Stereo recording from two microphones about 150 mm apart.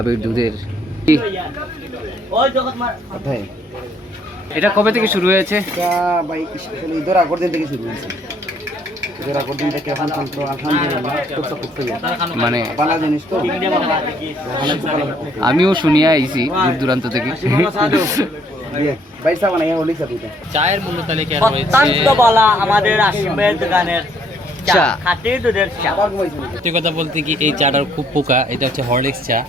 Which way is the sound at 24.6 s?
5° left (ahead or behind).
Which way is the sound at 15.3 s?
30° right (ahead or behind).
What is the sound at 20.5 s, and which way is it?
Speech, 50° right (ahead or behind).